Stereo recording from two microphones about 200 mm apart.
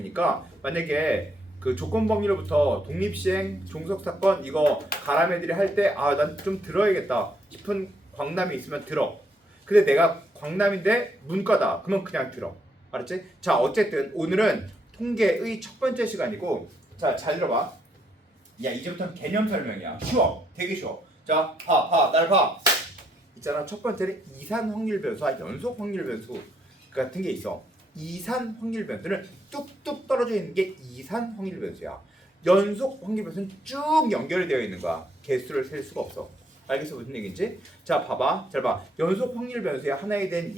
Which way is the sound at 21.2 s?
35° right (ahead or behind).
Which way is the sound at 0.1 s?
10° right (ahead or behind).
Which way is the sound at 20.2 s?
45° right (ahead or behind).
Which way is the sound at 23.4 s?
15° right (ahead or behind).